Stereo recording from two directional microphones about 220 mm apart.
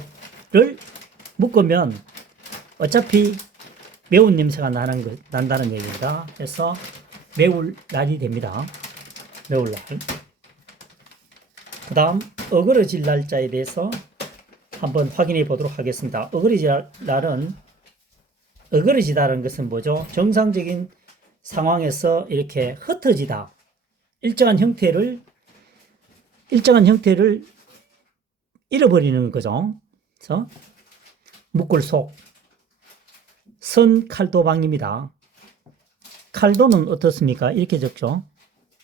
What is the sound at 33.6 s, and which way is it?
Speech, 50° right (ahead or behind).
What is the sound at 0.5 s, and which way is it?
Speech, 45° right (ahead or behind).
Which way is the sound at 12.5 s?
40° right (ahead or behind).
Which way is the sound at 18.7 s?
40° right (ahead or behind).